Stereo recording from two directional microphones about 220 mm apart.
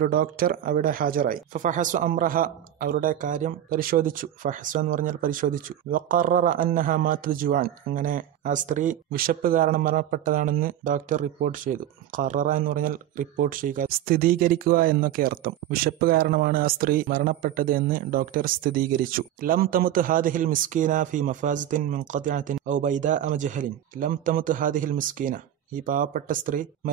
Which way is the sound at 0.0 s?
40° right (ahead or behind).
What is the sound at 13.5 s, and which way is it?
Speech, 40° right (ahead or behind).